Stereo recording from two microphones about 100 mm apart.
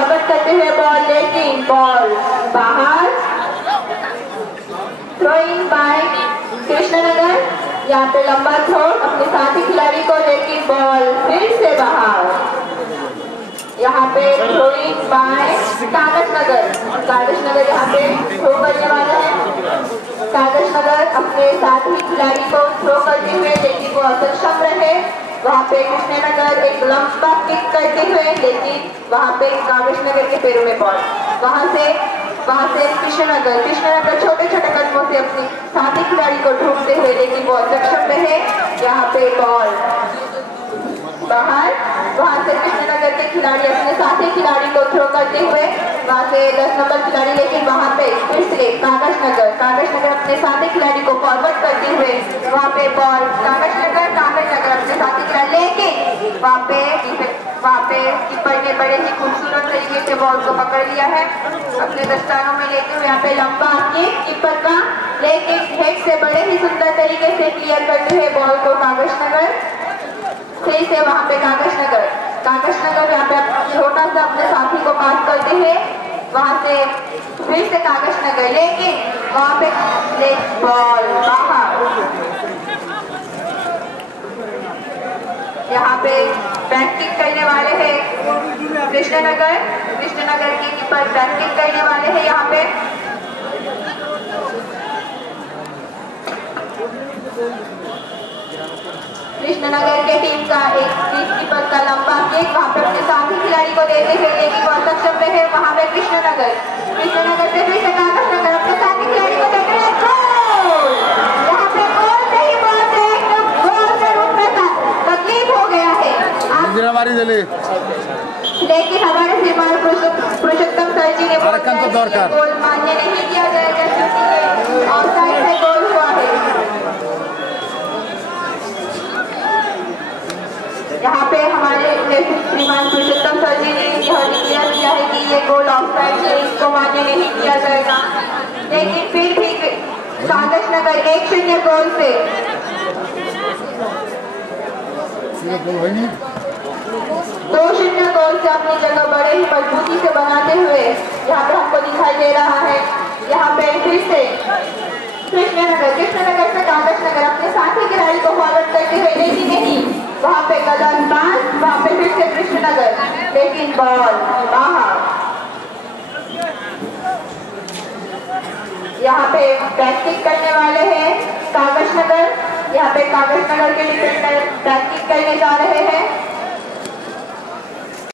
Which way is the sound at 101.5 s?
35° left (ahead or behind).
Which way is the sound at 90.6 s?
25° left (ahead or behind).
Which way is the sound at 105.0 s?
30° left (ahead or behind).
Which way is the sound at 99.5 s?
35° left (ahead or behind).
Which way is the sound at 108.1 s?
30° left (ahead or behind).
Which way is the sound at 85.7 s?
25° left (ahead or behind).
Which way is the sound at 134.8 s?
25° left (ahead or behind).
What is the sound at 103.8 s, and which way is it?
A woman's voice, 30° left (ahead or behind).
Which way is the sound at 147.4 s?
35° left (ahead or behind).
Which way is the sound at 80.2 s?
25° left (ahead or behind).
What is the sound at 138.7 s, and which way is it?
A woman's voice, 30° left (ahead or behind).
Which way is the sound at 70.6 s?
45° left (ahead or behind).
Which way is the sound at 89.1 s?
25° left (ahead or behind).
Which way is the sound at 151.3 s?
45° left (ahead or behind).